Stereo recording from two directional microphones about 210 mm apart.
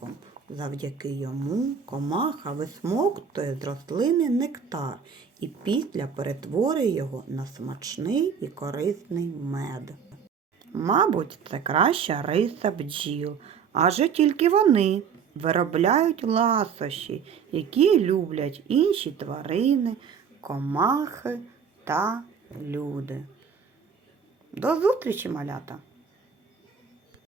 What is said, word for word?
Завдяки йому комаха висмоктує з рослини нектар і після перетворює його на смачний і корисний мед. Мабуть, це краща риса бджіл, адже тільки вони виробляють ласощі, які люблять інші тварини, комахи та люди. До зустрічі, малята!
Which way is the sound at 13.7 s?
30° right (ahead or behind).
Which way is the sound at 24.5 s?
5° right (ahead or behind).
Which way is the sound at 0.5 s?
20° right (ahead or behind).